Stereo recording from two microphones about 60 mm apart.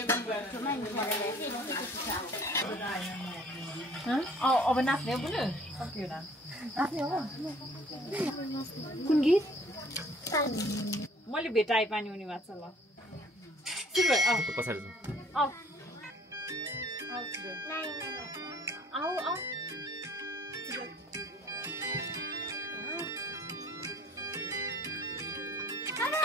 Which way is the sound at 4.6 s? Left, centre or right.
Centre.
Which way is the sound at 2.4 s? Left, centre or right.
Left.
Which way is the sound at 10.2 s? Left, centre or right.
Left.